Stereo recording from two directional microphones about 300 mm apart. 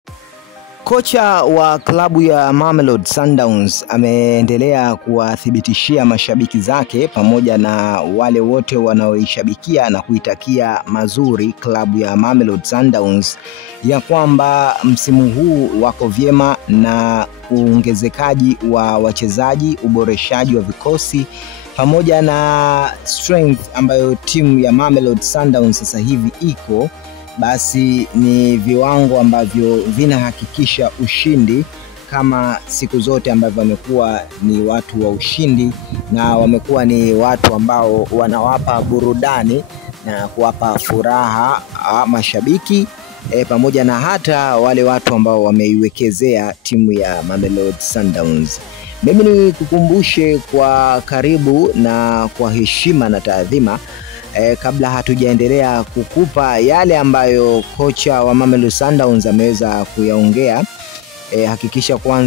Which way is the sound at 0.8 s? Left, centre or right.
Left.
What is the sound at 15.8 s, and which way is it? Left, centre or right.
Speech, left.